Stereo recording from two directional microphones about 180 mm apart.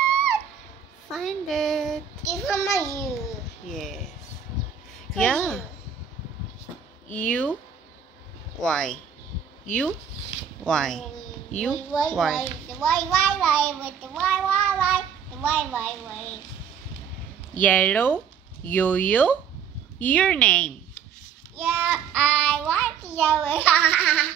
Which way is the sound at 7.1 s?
5° left (ahead or behind).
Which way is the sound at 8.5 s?
5° left (ahead or behind).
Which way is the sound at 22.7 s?
10° left (ahead or behind).